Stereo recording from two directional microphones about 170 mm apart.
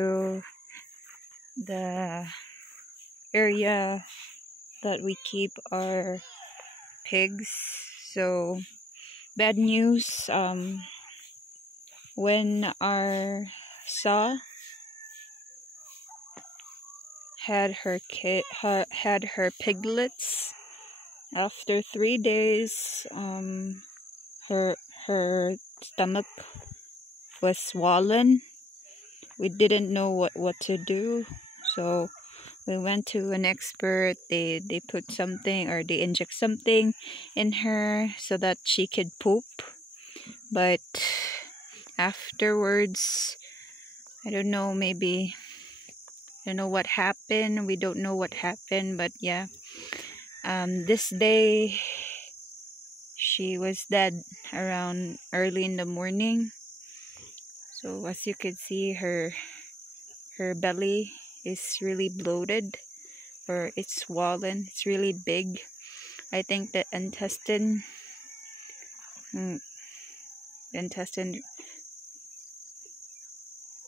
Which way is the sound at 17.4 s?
25° left (ahead or behind).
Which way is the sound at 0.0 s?
15° left (ahead or behind).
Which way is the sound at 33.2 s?
25° left (ahead or behind).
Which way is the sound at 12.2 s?
40° left (ahead or behind).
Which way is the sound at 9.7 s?
40° left (ahead or behind).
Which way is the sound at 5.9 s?
20° left (ahead or behind).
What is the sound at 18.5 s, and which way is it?
Speech, 40° left (ahead or behind).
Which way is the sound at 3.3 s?
30° left (ahead or behind).